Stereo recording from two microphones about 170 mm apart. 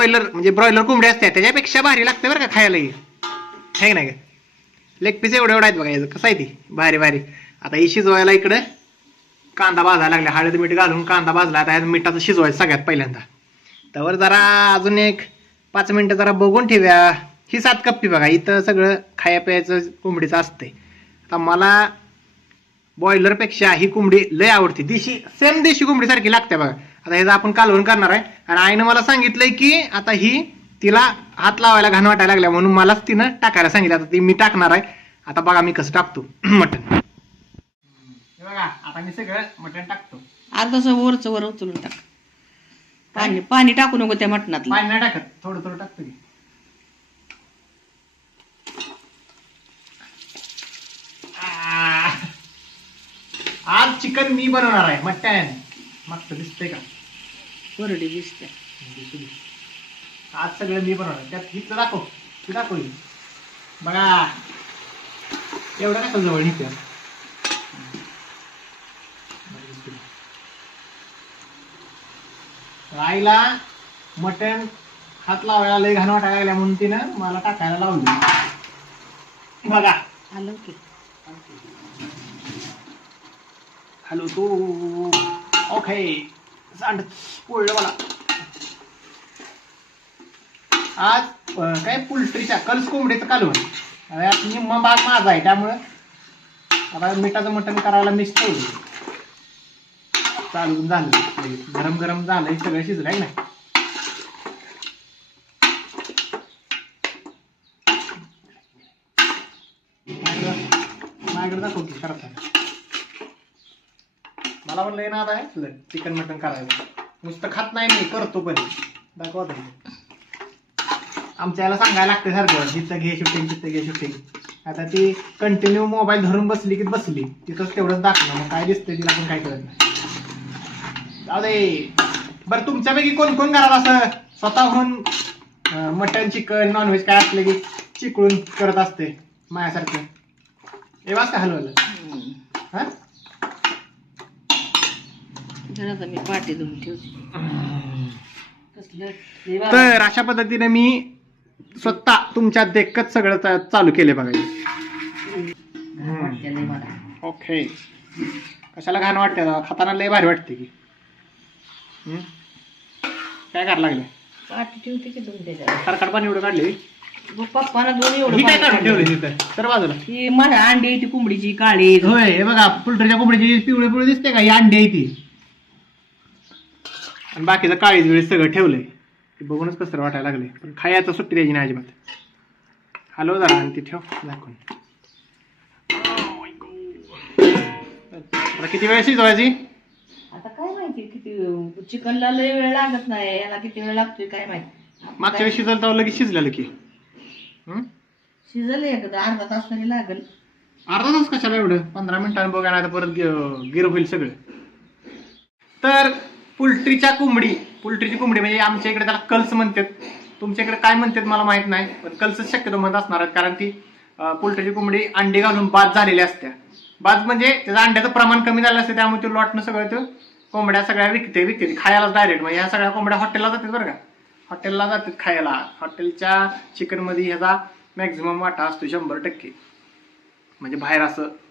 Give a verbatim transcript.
Broiler म्हणजे broiler कोंबडी असतात त्याच्यापेक्षा भारी लागते बरं का खायला, आहे की नाही का. लेग पीस एवढं एवढं आहेत बघा याचं, कसं आहे ती भारी भारी. आता ही शिजवायला इकडं कांदा भाजायला लागला, हळद मीठ घालून कांदा भाजला. आता मिठाचं शिजवायचं सगळ्यात पहिल्यांदा. त्यावर जरा अजून एक पाच मिनटं जरा बघून ठेवूया. ही सात कप्पी बघा, इथं सगळं खाया प्यायचं कोंबडीचं असतंय. आता मला बॉयलरपेक्षा ही कोंबडी लय आवडते, देशी सेम देशी कोंबडी सारखी लागते बघा. आता ह्याचं आपण कालवण करणार आहे. आणि आईनं मला सांगितलंय की आता ही तिला हात लावायला घाण वाटायला लागल्या म्हणून मलाच तिनं टाकायला सांगितलं. आता ती मी टाकणार आहे. आता बघा मी कसं टाकतो मटण. बघा आता मी सगळं मटण टाकतो. आता तसं वरच वर उचलून टाक. पाणी पाणी टाकू नको त्या मटणात. पाणी नाही टाकत, थोडं थोडं टाकतो की. आज चिकन मी बनवणार आहे मटण. मस्त दिसतंय का? कोरडी दिसते. आज सगळं मी बनवणार. त्यात हिचं दाखव, ती दाखव बघा. एवढं कसं जवळ निघतं. आईला मटण हात लावायला लय घाण वाटायला लागल्या म्हणून तिनं मला टाकायला लावली. बघा हलव की हॅलो तो ओके. सांड पोळलं मला. आज काय पोल्ट्रीच्या कल्स कोंबडीचं कालवण. निम्मा भाग माझा आहे त्यामुळं आता मिठाचं मटण करायला मिस ठेवली. चालून झालं, गरम गरम झालं, सगळं शिजलं आहे ना. माझ्याकडे दाखव की करता. मला पण लय नाद आहे तुझं चिकन मटण करायचं. नुसतं खात नाही मी, करतो पण. दाखवा आमच्या याला सांगायला लागते सारखं जिथं घे शूटिंग तिथं घे शूटिंग. आता ती कंटिन्यू मोबाईल धरून बसली की बसली तिथंच तेवढंच दाखवणं. मग काय दिसतंय तिला पण काय कळत नाही. अरे बरं तुमच्यापैकी कोण कोण घरात असं स्वतःहून मटन चिकन नॉनव्हेज काय असले की चिकळून करत असते माझ्यासारखं? एवढाच का हलवलं? हा मी पाठी धुवून ठेवते. तर अशा पद्धतीने मी स्वतः तुमच्या देखत सगळं चालू केले बघा. ओके. कशाला घाण वाटते? खाताना लय भारी वाटते की. काय करायला लागले? पाठी ठेवते की तुमच्या सरकार पाणी एवढं काढले पप्पाना दोन एवढं काय काढून ठेवले तिथं तर बाजूला. ही माझ्या अंडी आहे ती कोंबडीची काळी. होय हे बघा पोल्ट्रीच्या कोंबडीची पिवळे पिवळे दिसते का? ही अंडी आहे ती. आणि बाकीचं काळीच वेळेस सगळं ठेवलंय. ते बघूनच कसं वाटायला लागले. पण खायचं सुट्टी द्यायची नाही अजिबात. हॅलो जरा आणि ती ठेव दाखवून. किती वेळ शिजवायची? आता काय माहिती किती. चिकनला लय वेळ लागत नाही, याला किती वेळ लागतोय काय माहिती. मागच्या वेळी शिजवलं तर लगेच शिजलेलं की. शिजलं एकदा अर्धा तास तरी लागल. अर्धा तास कशाला एवढं? पंधरा मिनिटांनी बघा नाही तर परत गिर होईल सगळं. तर पोल्ट्रीच्या कोंबडी, पोल्ट्रीची कोंबडी म्हणजे आमच्या इकडे त्याला कल्स म्हणतात. तुमच्या इकडे काय म्हणतात मला माहित नाही, पण कल्सच शक्यतो म्हणत असणार आहेत. कारण ती पोल्ट्रीची कोंबडी अंडी घालून बाद झालेली असत्या. बाद म्हणजे त्याचं अंड्याचं प्रमाण कमी झालं असतं त्यामुळे ते लॉटनं सगळं ते कोंबड्या सगळ्या विकते विकते खायलाच डायरेक्ट. म्हणजे ह्या सगळ्या कोंबड्या हॉटेलला जातात बरं का. हॉटेलला जातात खायला. हॉटेलच्या चिकनमध्ये ह्याचा मॅक्झिमम वाटा असतो शंभर टक्के. म्हणजे बाहेर असं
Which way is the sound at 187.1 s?
Centre (ahead or behind).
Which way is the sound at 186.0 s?
Centre (ahead or behind).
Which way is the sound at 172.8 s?
15° left (ahead or behind).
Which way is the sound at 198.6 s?
55° left (ahead or behind).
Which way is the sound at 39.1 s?
5° right (ahead or behind).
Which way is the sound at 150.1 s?
15° right (ahead or behind).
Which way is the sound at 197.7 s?
5° left (ahead or behind).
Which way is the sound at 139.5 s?
5° left (ahead or behind).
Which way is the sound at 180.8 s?
5° right (ahead or behind).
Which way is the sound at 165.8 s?
5° right (ahead or behind).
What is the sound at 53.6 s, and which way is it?
Speech, centre (ahead or behind).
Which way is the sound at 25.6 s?
5° right (ahead or behind).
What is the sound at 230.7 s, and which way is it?
Speech, centre (ahead or behind).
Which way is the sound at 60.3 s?
Centre (ahead or behind).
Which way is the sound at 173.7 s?
25° left (ahead or behind).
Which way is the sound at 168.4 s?
10° right (ahead or behind).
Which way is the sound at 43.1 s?
5° left (ahead or behind).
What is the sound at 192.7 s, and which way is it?
Speech, 50° left (ahead or behind).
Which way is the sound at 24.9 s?
20° right (ahead or behind).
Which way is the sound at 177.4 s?
5° right (ahead or behind).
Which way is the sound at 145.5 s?
Centre (ahead or behind).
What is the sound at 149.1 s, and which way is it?
Speech, centre (ahead or behind).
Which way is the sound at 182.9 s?
5° right (ahead or behind).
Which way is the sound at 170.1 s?
60° right (ahead or behind).